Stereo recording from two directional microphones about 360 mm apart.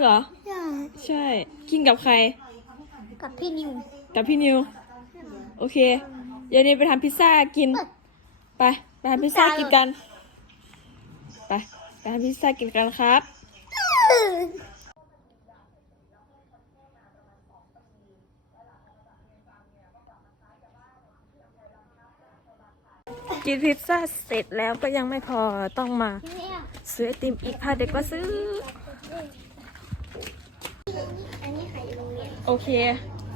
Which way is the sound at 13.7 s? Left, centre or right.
Centre.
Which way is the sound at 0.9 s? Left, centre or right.
Left.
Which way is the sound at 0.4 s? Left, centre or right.
Centre.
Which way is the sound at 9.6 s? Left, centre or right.
Centre.